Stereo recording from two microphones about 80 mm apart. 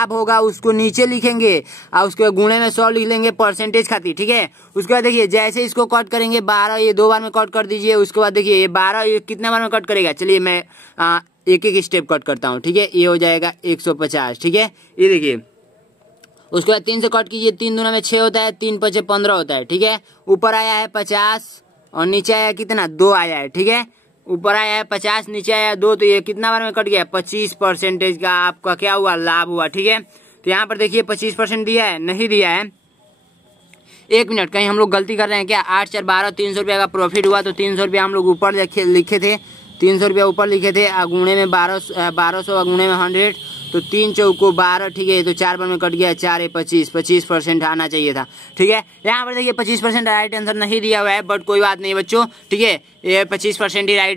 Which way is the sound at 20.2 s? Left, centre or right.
Left.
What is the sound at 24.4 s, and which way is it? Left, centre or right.
Speech, centre.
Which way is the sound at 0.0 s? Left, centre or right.
Left.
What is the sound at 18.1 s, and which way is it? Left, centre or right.
Speech, left.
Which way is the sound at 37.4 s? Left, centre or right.
Centre.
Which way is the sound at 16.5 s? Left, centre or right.
Left.